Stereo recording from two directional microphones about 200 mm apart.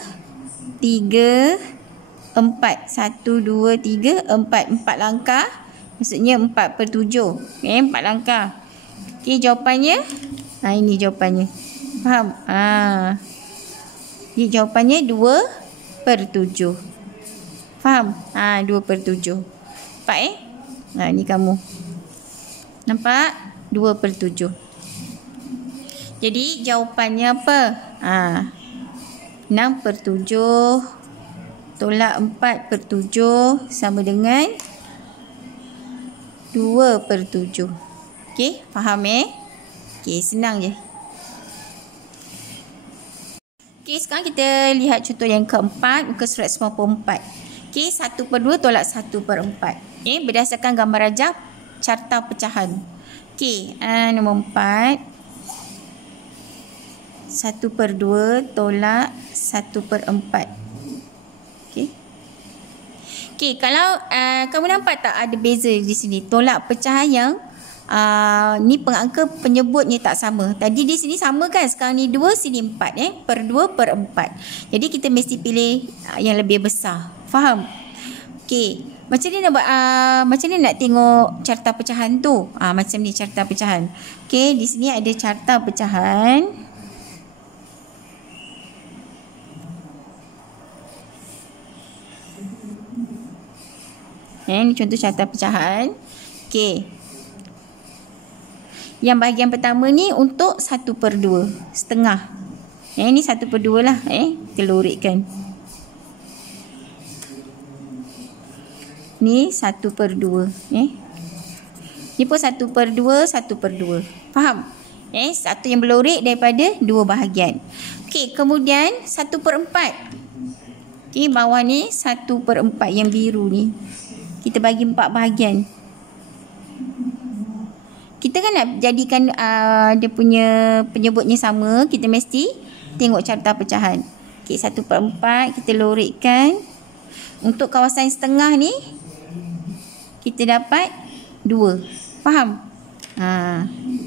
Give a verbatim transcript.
tiga, empat. Satu, dua, tiga, empat. Empat langkah. Maksudnya empat per tujuh. Okay, empat langkah. Okey, jawapannya. Ha, ini jawapannya. Faham? Ha. Jadi jawapannya dua per tujuh. Faham? Ha, dua per tujuh. Nampak eh? Ha, ni kamu. Nampak? dua per tujuh. Jadi jawapannya apa? Ha. enam per tujuh tolak empat per tujuh sama dengan dua per tujuh. Okey, faham eh? Okey, senang je. Okey, sekarang kita lihat contoh yang keempat, muka surat sembilan puluh empat. Okey, satu per dua tolak satu per empat. Okey, berdasarkan gambar rajah carta pecahan. Okey, uh, nombor empat. satu per dua tolak satu per empat. Okey. Okey, kalau uh, kamu nampak tak ada beza di sini. Tolak pecahan yang uh, ni pengangka penyebutnya tak sama. Tadi di sini sama kan? Sekarang ni dua, sini empat eh. Per dua per empat. Jadi kita mesti pilih uh, yang lebih besar. Faham? Okey. Macam ni nak buat, uh, macam ni nak tengok carta pecahan tu. Uh, macam ni carta pecahan. Okey, di sini ada carta pecahan. Eh, ini contoh carta pecahan. Okey. Yang bahagian pertama ni untuk satu per dua. Setengah. Eh, ini satu per dua lah. Eh, kita lorikkan. Ni satu per dua. Eh. Ni pun satu per dua, satu per dua. Faham? Eh, satu yang berlorik daripada dua bahagian. Okey, kemudian satu per empat. Okey, bawah ni satu per empat yang biru ni. Kita bagi empat bahagian. Kita kan nak jadikan uh, dia punya penyebutnya sama. Kita mesti tengok carta pecahan. Okey, satu per empat kita lorikkan. Untuk kawasan setengah ni kita dapat dua. Faham? Ha.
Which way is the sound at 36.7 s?
50° right (ahead or behind).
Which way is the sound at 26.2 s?
55° right (ahead or behind).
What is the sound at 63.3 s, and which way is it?
A woman's voice, 55° right (ahead or behind).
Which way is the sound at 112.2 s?
50° right (ahead or behind).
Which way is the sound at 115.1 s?
55° right (ahead or behind).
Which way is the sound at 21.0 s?
50° right (ahead or behind).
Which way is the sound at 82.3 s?
55° right (ahead or behind).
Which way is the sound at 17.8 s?
55° right (ahead or behind).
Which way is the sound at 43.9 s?
55° right (ahead or behind).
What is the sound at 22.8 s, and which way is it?
A woman's voice, 55° right (ahead or behind).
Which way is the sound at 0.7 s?
50° right (ahead or behind).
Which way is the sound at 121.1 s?
55° right (ahead or behind).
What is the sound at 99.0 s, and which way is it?
A woman's voice, 50° right (ahead or behind).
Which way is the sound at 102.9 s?
50° right (ahead or behind).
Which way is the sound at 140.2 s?
45° right (ahead or behind).